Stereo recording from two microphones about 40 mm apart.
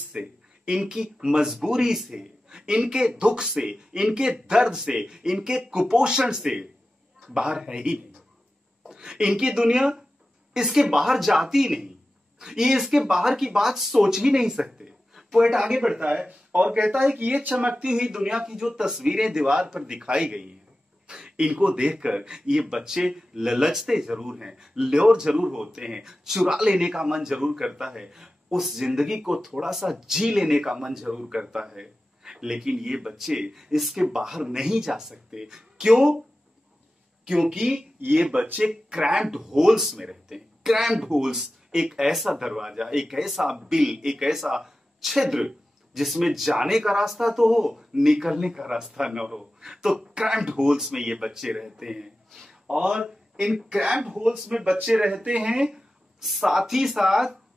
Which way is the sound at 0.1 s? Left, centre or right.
Centre.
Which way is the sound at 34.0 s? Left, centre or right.
Centre.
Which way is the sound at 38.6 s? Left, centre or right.
Centre.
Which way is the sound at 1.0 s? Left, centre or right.
Centre.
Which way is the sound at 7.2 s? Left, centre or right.
Right.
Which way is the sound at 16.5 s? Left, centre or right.
Right.